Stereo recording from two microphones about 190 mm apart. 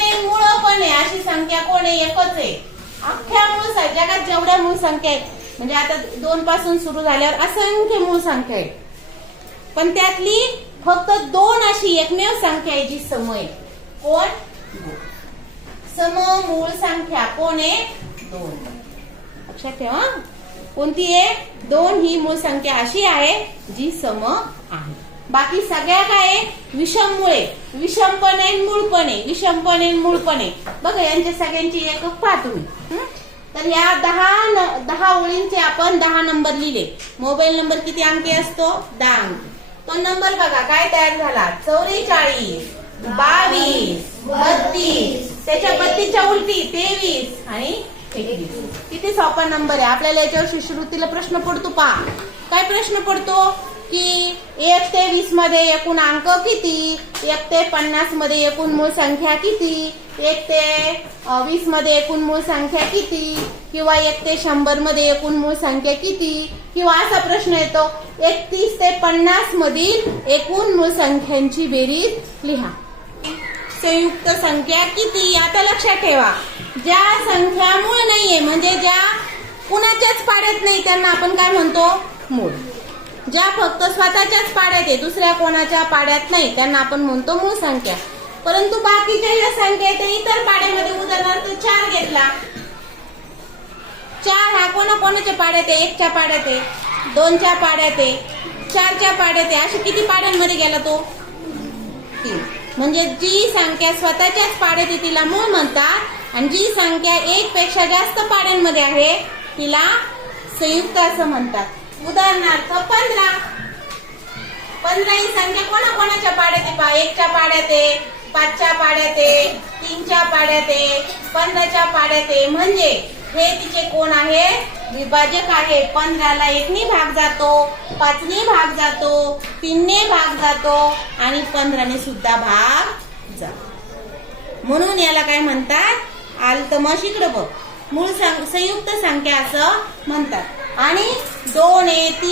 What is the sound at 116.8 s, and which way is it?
A woman's voice, 20° right (ahead or behind).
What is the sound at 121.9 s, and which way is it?
A woman's voice, 20° right (ahead or behind).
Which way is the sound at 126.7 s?
35° right (ahead or behind).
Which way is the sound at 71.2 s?
25° right (ahead or behind).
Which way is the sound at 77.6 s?
25° right (ahead or behind).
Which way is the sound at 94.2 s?
25° right (ahead or behind).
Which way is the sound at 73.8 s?
30° right (ahead or behind).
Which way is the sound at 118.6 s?
20° right (ahead or behind).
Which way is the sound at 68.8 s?
20° right (ahead or behind).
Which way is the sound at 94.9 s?
25° right (ahead or behind).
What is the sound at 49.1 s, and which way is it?
A woman's voice, 15° right (ahead or behind).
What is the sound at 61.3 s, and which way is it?
A woman's voice, 20° right (ahead or behind).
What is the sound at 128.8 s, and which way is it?
A woman's voice, 30° right (ahead or behind).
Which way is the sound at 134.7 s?
35° right (ahead or behind).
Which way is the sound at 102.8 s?
25° right (ahead or behind).